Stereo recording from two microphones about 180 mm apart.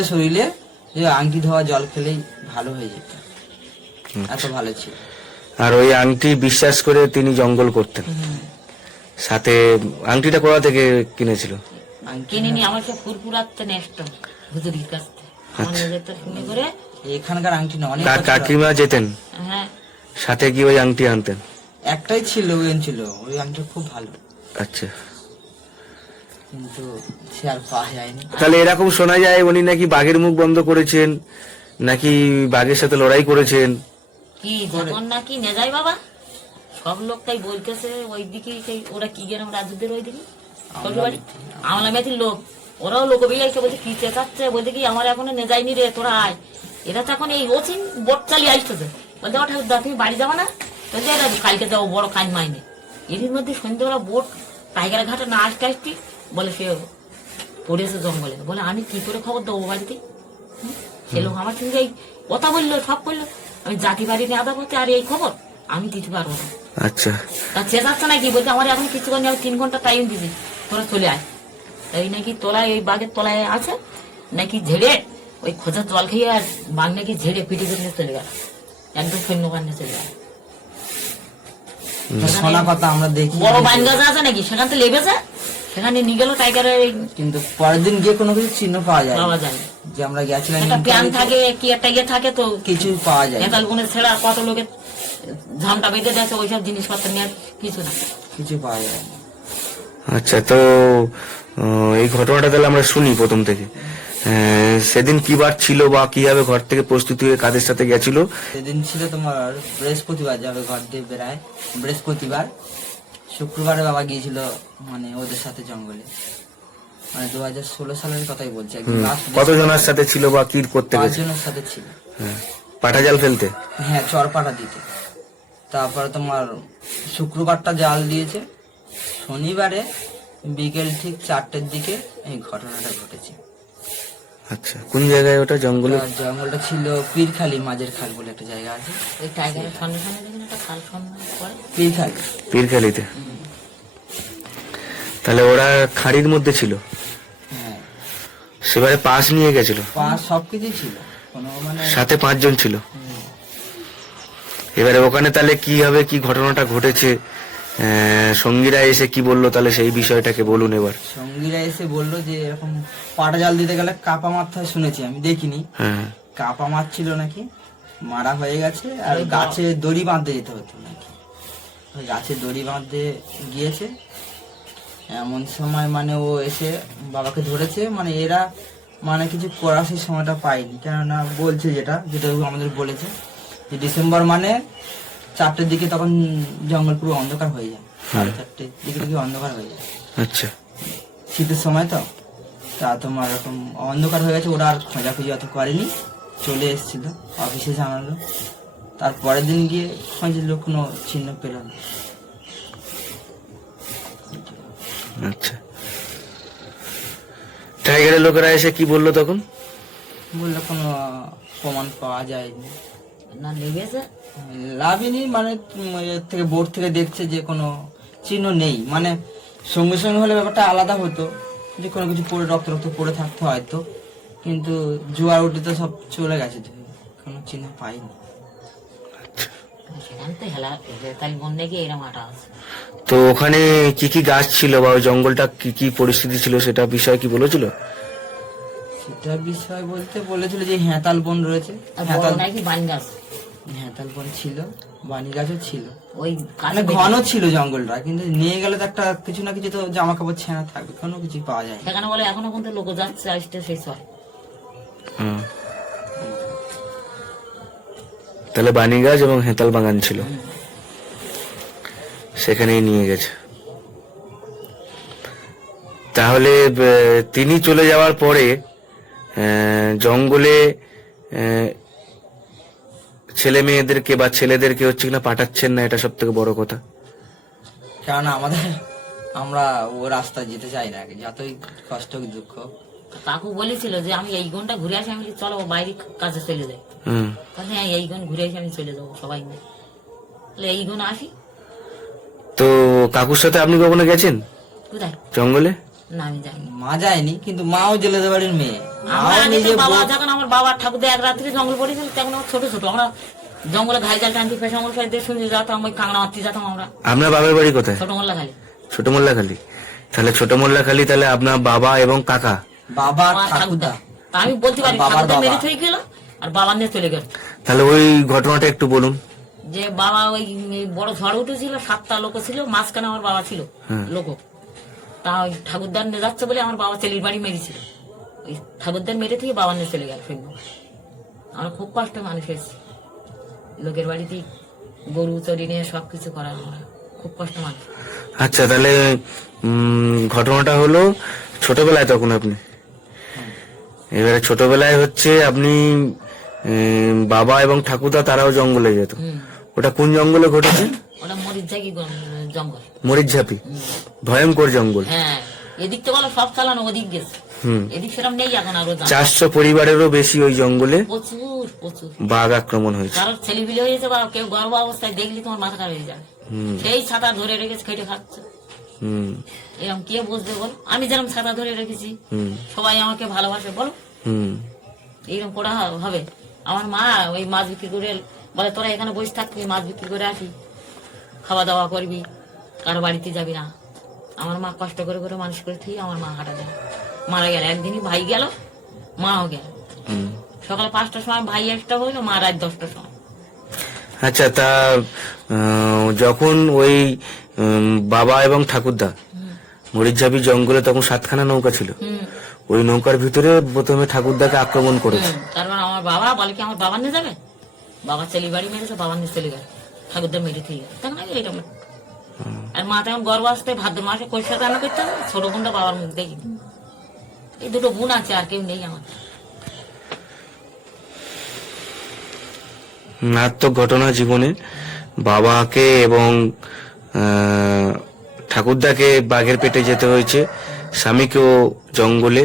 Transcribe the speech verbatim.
শরীরে যে আংটি ধোয়া জল খেলেই ভালো হয়ে যেত, এত ভালো ছিল। আর ওই আংটি বিশ্বাস করে তিনি জঙ্গল করতেন। সাথে আংটিটা কোথা থেকে কিনেছিল? কিনিনি, আমার সব পুরপুরাতে নষ্ট হুজুরির কাছ থেকে। এখানকার আংটি না, অনেক কাকিমা যেতেন, হ্যাঁ, সাথে কি ওই আংটি আনতেন? একটাই ছিল, ওই ছিল, ওই আংটি খুব ভালো। আচ্ছা, কিন্তু সে আর পাওয়া যায়নি। তাহলে এরকম শোনা যায় উনি নাকি বাঘের মুখ বন্ধ করেছেন, নাকি বাঘের সাথে লড়াই করেছেন। কি যখন নাকি নেজাই বাবা সব লোক তাই বলতেছে, ওই দিকে ওরা কি গেলাম রাজুদের ওই দিকে আমলা মেথির লোক, ওরাও লোক বেরিয়েছে বলছে কি চেঁচাচ্ছে, বলতে কি আমার এখনো নেজাইনি রে, তোরা আয়। এরা তো এখন এই ওচিন বোট চালিয়ে আসতেছে, বলতে ও ঠাকুর তুমি বাড়ি যাবো না, বলছে এরা কালকে যাবো বড় কাজ মাইনে। এর মধ্যে সন্ধ্যেবেলা বোট টাইগার ঘাটে না আসতে আসতে বলে সে পড়েছে জঙ্গলে, বলে আমি কি করে খবর দেবো বাড়িতে। সে লোক আমার সঙ্গে এই কথা বললো, সব করলো, আমি জাতি বাড়ি নিয়ে আদা করতে, আর এই খবর আমি কিছু পারবো না। আচ্ছা, তা চেঁচাচ্ছে নাকি, বলছে আমার এখন কিছু করেনি, আমি তিন ঘন্টা টাইম দিছি, তোরা চলে আয়। এই নাকি তলায় ওই বাঘের তলায় আছে নাকি ঝেড়ে ওই খোঁজার জল খেয়ে আর বাঘ নাকি ঝেড়ে পিটি করে চলে গেল, একদম সৈন্য বান্নে চলে গেল। বড় বান গাছ আছে নাকি সেখান থেকে লেগেছে, সেখানে নিয়ে গেল টাইগারের। কিন্তু পরের দিন গিয়ে কোনো কিছু চিহ্ন পাওয়া যায় পাওয়া যায় যে আমরা গেছিলাম, একটা প্যান থাকে কি একটা ইয়ে থাকে, তো কিছু পাওয়া যায়। নেতাল গুণের ছেড়া কত লোকের ঝামটা বেঁধে দিয়েছে, ওইসব জিনিসপত্র নিয়ে কিছু না, কিছু পাওয়া যায়। আচ্ছা, তো এই ঘটনাটা তাহলে আমরা শুনি প্রথম থেকে। সেদিন কি বার ছিল বা কিভাবে ঘর থেকে প্রস্তুতি হয়ে কাদের সাথে গেছিল? সেদিন ছিল তোমার বৃহস্পতিবার, যাবে ঘর দিয়ে বেড়ায় বৃহস্পতিবার। শুক্রবারে বাবা গিয়েছিল মানে ওদের সাথে জঙ্গলে, মানে দু হাজার ষোলো সালের কথাই বলছি। কতজনের সাথে ছিল বা কি করতে? পাঁচজনের সাথে ছিল। পাটা জাল ফেলতে? হ্যাঁ, চর পাটা দিতে। তারপরে তোমার শুক্রবারটা জাল দিয়েছে, শনিবারে বিকেল ঠিক চারটের দিকে এই ঘটনাটা ঘটেছে। আচ্ছা, কোন জায়গায় ওটা? জঙ্গলে? জঙ্গলটা ছিল পীরখালি, মাঝের খাল বলে একটা জায়গা আছে, ওই টাইগারের সামনে সামনে দেখেন একটা খাল পড়ে, পীরখালি। পীরখালিতে? তাহলে ওরা খাড়ির মধ্যে ছিল? হ্যাঁ। সেবারে পাশ নিয়ে গেছিল? পাশ সবকিছু ছিল, মানে সাথে পাঁচজন ছিল। এবারে ওখানে তাহলে কি হবে, কি ঘটনাটা ঘটেছে, সঙ্গীরা এসে কি বললো, তাহলে সেই বিষয়টাকে বলুন এবার। সঙ্গীরা এসে বললো যে এরকম পাটা জাল দিতে গেলে কাপা মারতে হয়, শুনেছি, আমি দেখিনি। কাপা মারছিল নাকি, মারা হয়ে গেছে, আর গাছে দড়ি বাঁধতে যেতে হতো নাকি, গাছে দড়ি বাঁধতে গিয়েছে। এমন সময় মানে ও এসে বাবাকে ধরেছে, মানে এরা মানে কিছু করার সেই সময়টা পায়নি, কেননা বলছে যেটা যেটা আমাদের বলেছে যে ডিসেম্বর মানে চারটের দিকে তখন জঙ্গল পুরো অন্ধকার হয়ে যায়, সাড়ে চারটে দিকে দিকে অন্ধকার হয়ে যায়। আচ্ছা, শীতের সময় তো, তা তোমার এরকম অন্ধকার হয়ে গেছে, ওরা আর খোঁজাখুঁজি অত করেনি, চলে এসেছিল, অফিসে জানালো। তারপরের দিন গিয়ে খুঁজলো, কোনো চিহ্ন পেল না। আচ্ছা, টাইগারের লোকেরা এসে কি বললো তখন? বললো কোনো প্রমাণ পাওয়া যায়নি, না লেগেছে লাভিনি, মানে থেকে বোর্ড থেকে দেখছে যে কোনো চিহ্ন নেই, মানে সঙ্গে সঙ্গে হলে ব্যাপারটা আলাদা হতো, যে কোনো কিছু পড়ে রক্ত রক্ত পড়ে থাকতো হয়তো, কিন্তু জোয়ার উঠে তো সব চলে গেছে, কোনো চিহ্ন পাইনি। তো ওখানে কি কি গাছ ছিল বা ওই জঙ্গলটা কি কি পরিস্থিতি ছিল সেটা বিষয় কি বলেছিল? সেটা বিষয় বলতে বলেছিল যে হেঁতাল বন রয়েছে, হেঁতাল নাকি বানি গাছ, হেঁতাল বন ছিল, বানি গাছও ছিল, ওই ঘন ছিল জঙ্গলটা, কিন্তু নিয়ে গেলে তো একটা কিছু না কিছু তো জামা কাপড় ছেঁড়া থাকবে, কোনো কিছু পাওয়া যায় সেখানে বলে। এখনো কিন্তু লোক যাচ্ছে আসতে শেষ হয়। তাহলে বানি গাছ এবং হেঁতাল বাগান ছিল, সেখানেই নিয়ে গেছে। তাহলে তিনি চলে যাওয়ার পরে জঙ্গলে ছেলে মেয়েদেরকে বা ছেলেদেরকে হচ্ছে কিনা পাঠাচ্ছেন না, এটা সব থেকে বড় কথা। কারণ আমাদের আমরা ও রাস্তা যেতে চাই না, যতই কষ্ট দুঃখ। কাকু বলেছিল যে আমি এই গুণটা ঘুরে আসি, আমি চলো বাইরে কাজে চলে যাই। হ্যাঁ এই গুণ ঘুরে আসি, আমি চলে যাবো সবাই মিলে, এই গুণ আসি। তো কাকুর সাথে আপনি কখনো গেছেন কোথায় জঙ্গলে? না আমি যাইনি, মা যায়নি, কিন্তু মাও জেলেদের বাড়ির মেয়ে। বাবা যখন আমার বাবার ঠাকুর এক রাত্রি জঙ্গল পড়েছিল তখন ছোট ছোট আমরা জঙ্গলে ঘাই জাল টানতে পেশা জঙ্গল ফেলে শুনে যেতাম, ওই কাঁকড়া মারতে যেতাম আমরা। আপনার বাবার বাড়ি কোথায়? ছোট মোল্লাখালী। ছোট মোল্লাখালী। তাহলে ছোট মোল্লাখালী, তাহলে আপনার বাবা এবং কাকা? বাবা ঠাকুরদা, আমি বলতে পারি ঠাকুরদা মেরে থই গেল আর বাবা নিয়ে চলে গেল। তাহলে ওই ঘটনাটা একটু বলুন। যে বাবা ওই বড় ঝড় উঠেছিল, সাতটা লোক ছিল, মাঝখানে আমার বাবা ছিল লোক। তা ওই ঠাকুরদার নিয়ে যাচ্ছে বলে আমার বাবা ছেলের বাড়ি মেরেছিল, ওই ঠাকুরদার মেরে থেকে বাবা নিয়ে চলে গেল সৈন্য। আমরা খুব কষ্ট মানুষ হয়েছি, লোকের বাড়িতে গরু চড়ি নিয়ে সবকিছু করা, আমরা খুব কষ্ট মানুষ। আচ্ছা, তাহলে ঘটনাটা হলো ছোটবেলায় তখন আপনি, এবারে ছোটবেলায় হচ্ছে আপনি বাবা এবং ঠাকুরদা তারাও জঙ্গলে যেত। ওটা কোন জঙ্গলে ঘটেছে? ওটা মরিচঝাপি জঙ্গল। মরিচঝাপি ভয়ঙ্কর জঙ্গল। হ্যাঁ, এদিক তো বলো সব চালানো, ওদিক গেছে, এদিক সেরকম নেই এখন। আরো চারশো পরিবারেরও বেশি ওই জঙ্গলে প্রচুর প্রচুর বাঘ আক্রমণ হয়েছে। কারোর ছেলে বিলে হয়েছে বা কেউ গর্ভ অবস্থায় দেখলি তোমার মাথা খারাপ হয়ে যাবে, সেই ছাতা ধরে রেখেছে খেটে খাচ্ছে। হম এরকম কে বুঝবে বল? আমি যেরকম ছাতা ধরে রেখেছি সবাই আমাকে ভালোবাসে বলো, হম এইরকম করা হবে? আমার মা ওই মাছ বিক্রি করে বলে তোরা এখানে বসে থাকবি, মাছ বিক্রি করে আসি, খাওয়া দাওয়া করবি, কারো বাড়িতে যাবি না। আমার মা কষ্ট করে করে মানুষ করে থেকে আমার মা হাঁটা দেয়, মারা গেল। একদিনই ভাই গেল, মাও গেল। সকাল পাঁচটার সময় ভাই একটা হইলো, মা রাত দশটার সময়। আচ্ছা, তা যখন ওই বাবা এবং ঠাকুরদা মরিচঝাপি জঙ্গলে তখন সাতখানা নৌকা ছিল, ওই নৌকার ভিতরে প্রথমে ঠাকুরদাকে আক্রমণ করেছে। তারপর আমার বাবা বলে কি আমার বাবা নিয়ে যাবে, বাবা ছেলে বাড়ি মেরেছে, বাবা নিয়ে চলে গেল, ঠাকুরদা মেরে থেকে গেল। তখন এইটা আর মা তখন গর্ব আসতে ভাদ্র মাসে কৈশোর রান্না করতে হবে, ছোট বোনটা বাবার মুখ দেখি। এই দুটো বোন আছে, আর কেউ নেই আমার। মারাত্মক ঘটনা জীবনে। বাবাকে এবং ঠাকুরদাকে বাঘের পেটে যেতে হয়েছে, স্বামীকেও জঙ্গলে।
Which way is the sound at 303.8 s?
15° left (ahead or behind).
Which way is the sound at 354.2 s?
10° left (ahead or behind).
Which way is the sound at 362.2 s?
5° left (ahead or behind).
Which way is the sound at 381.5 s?
10° left (ahead or behind).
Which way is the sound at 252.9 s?
20° left (ahead or behind).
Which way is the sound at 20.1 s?
Centre (ahead or behind).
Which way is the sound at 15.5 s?
5° left (ahead or behind).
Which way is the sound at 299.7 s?
15° left (ahead or behind).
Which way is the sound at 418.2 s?
15° left (ahead or behind).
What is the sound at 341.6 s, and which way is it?
A man's voice, 5° left (ahead or behind).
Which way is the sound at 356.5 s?
20° left (ahead or behind).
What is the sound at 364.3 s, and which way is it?
A woman's voice, 15° left (ahead or behind).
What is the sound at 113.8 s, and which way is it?
A man's voice, 5° right (ahead or behind).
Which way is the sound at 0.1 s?
5° right (ahead or behind).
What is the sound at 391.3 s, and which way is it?
A man's voice, 15° left (ahead or behind).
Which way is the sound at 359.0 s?
5° left (ahead or behind).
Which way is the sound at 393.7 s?
10° left (ahead or behind).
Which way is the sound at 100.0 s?
5° left (ahead or behind).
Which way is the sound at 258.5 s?
Centre (ahead or behind).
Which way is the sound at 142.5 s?
5° left (ahead or behind).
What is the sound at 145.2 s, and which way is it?
A man's voice, centre (ahead or behind).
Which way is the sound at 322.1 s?
10° left (ahead or behind).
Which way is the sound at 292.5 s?
Centre (ahead or behind).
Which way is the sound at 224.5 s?
Centre (ahead or behind).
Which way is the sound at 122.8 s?
20° left (ahead or behind).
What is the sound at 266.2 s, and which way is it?
A man's voice, centre (ahead or behind).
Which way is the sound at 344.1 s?
5° left (ahead or behind).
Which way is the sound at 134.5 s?
15° left (ahead or behind).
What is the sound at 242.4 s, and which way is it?
Speech, 15° left (ahead or behind).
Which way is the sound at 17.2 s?
5° right (ahead or behind).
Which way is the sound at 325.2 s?
10° left (ahead or behind).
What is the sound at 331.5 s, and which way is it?
A man's voice, 10° left (ahead or behind).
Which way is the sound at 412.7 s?
15° left (ahead or behind).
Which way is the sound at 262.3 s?
Centre (ahead or behind).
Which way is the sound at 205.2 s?
Centre (ahead or behind).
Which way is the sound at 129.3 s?
Centre (ahead or behind).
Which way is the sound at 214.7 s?
Centre (ahead or behind).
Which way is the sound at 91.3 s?
10° left (ahead or behind).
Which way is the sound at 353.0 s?
20° left (ahead or behind).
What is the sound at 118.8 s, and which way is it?
A man's voice, 15° left (ahead or behind).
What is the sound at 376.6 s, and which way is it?
A woman's voice, 15° left (ahead or behind).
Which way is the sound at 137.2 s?
5° right (ahead or behind).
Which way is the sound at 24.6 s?
Centre (ahead or behind).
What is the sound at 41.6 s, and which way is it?
A man's voice, 10° left (ahead or behind).